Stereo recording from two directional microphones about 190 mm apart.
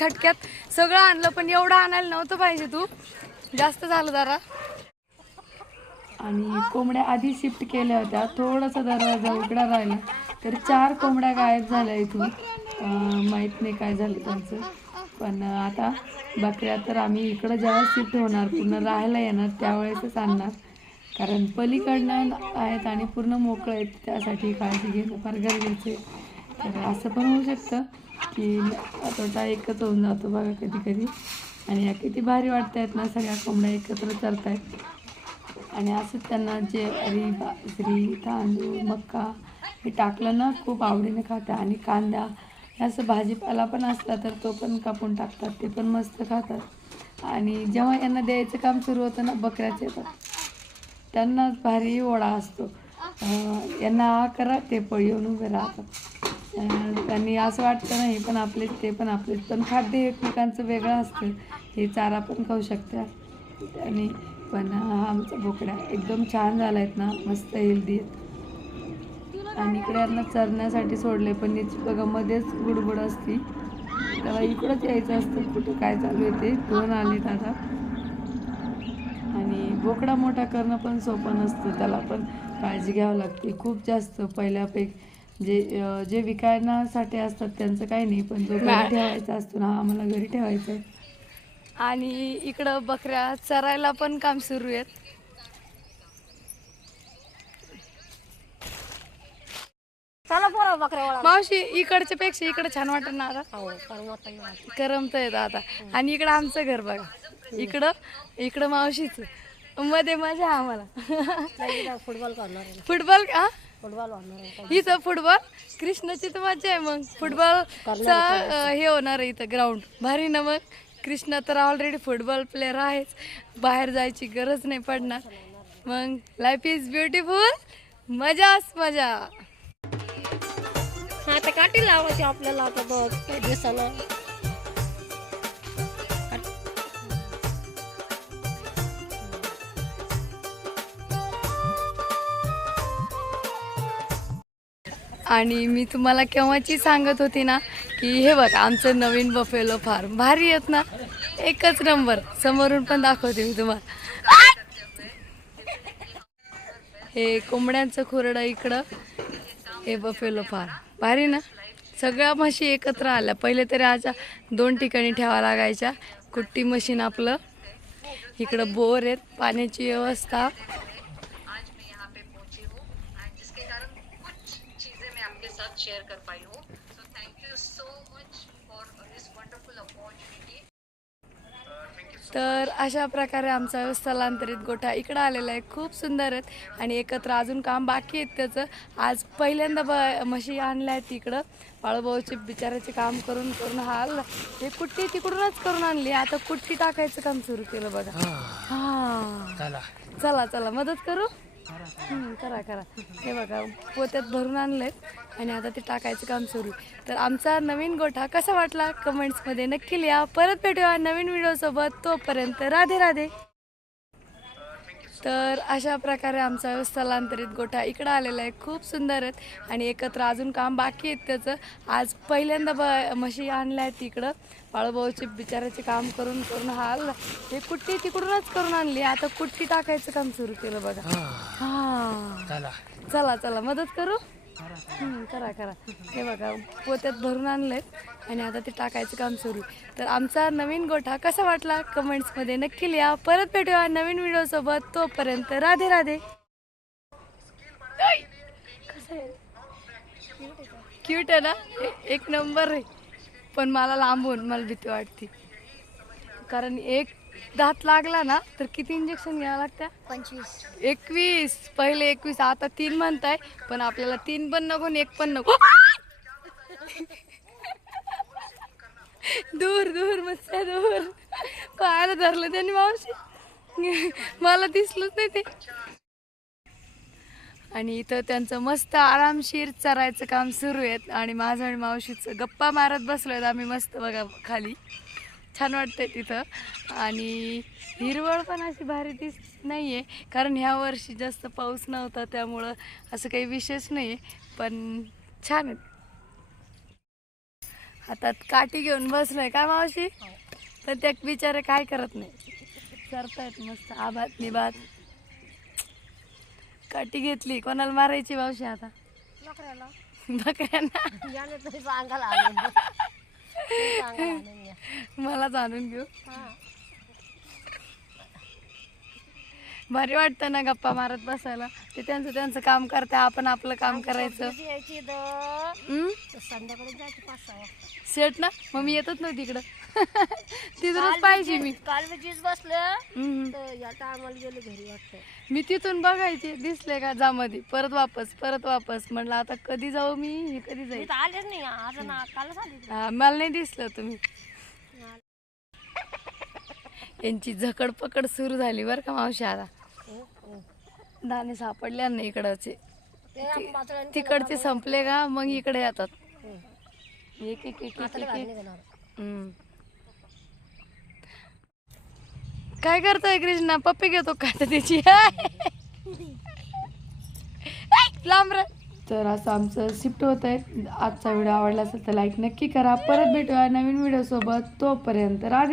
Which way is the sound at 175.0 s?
10° right (ahead or behind).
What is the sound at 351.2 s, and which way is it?
Speech, 5° left (ahead or behind).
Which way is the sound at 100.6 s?
10° right (ahead or behind).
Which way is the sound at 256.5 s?
5° left (ahead or behind).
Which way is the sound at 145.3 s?
Centre (ahead or behind).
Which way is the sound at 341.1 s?
35° right (ahead or behind).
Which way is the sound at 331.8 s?
30° right (ahead or behind).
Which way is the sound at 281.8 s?
Centre (ahead or behind).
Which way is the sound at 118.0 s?
Centre (ahead or behind).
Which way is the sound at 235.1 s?
10° left (ahead or behind).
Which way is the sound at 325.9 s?
5° right (ahead or behind).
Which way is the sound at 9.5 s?
Centre (ahead or behind).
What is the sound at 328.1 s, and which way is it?
Speech, 10° left (ahead or behind).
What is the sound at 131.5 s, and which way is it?
Speech, 40° right (ahead or behind).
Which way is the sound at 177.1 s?
5° right (ahead or behind).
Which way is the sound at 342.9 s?
5° left (ahead or behind).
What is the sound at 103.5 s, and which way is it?
Speech, 15° right (ahead or behind).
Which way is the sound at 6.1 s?
Centre (ahead or behind).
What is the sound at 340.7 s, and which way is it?
Speech, 15° left (ahead or behind).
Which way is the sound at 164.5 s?
5° right (ahead or behind).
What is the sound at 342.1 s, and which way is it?
A woman's voice, 30° right (ahead or behind).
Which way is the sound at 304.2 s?
35° left (ahead or behind).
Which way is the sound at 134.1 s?
Centre (ahead or behind).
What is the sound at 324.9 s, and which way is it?
Speech, 35° right (ahead or behind).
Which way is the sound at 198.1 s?
20° right (ahead or behind).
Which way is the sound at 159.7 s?
Centre (ahead or behind).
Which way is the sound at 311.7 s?
20° right (ahead or behind).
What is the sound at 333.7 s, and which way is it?
Speech, 20° right (ahead or behind).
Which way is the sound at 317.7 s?
50° left (ahead or behind).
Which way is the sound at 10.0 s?
35° right (ahead or behind).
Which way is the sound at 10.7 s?
Centre (ahead or behind).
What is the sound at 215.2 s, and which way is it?
Speech, centre (ahead or behind).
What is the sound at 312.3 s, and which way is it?
Speech, 10° left (ahead or behind).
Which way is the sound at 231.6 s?
10° left (ahead or behind).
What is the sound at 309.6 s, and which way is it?
Speech, 15° right (ahead or behind).